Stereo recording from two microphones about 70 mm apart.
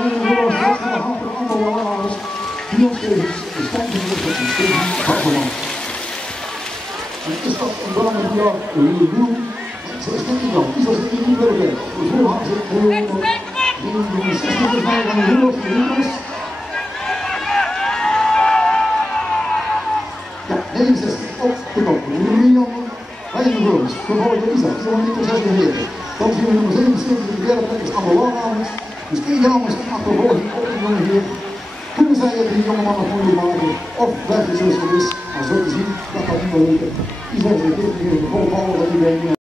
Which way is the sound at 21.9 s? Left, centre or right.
Centre.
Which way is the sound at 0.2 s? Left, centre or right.
Centre.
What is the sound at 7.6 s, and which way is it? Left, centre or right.
Speech, right.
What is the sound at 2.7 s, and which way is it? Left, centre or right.
Music, centre.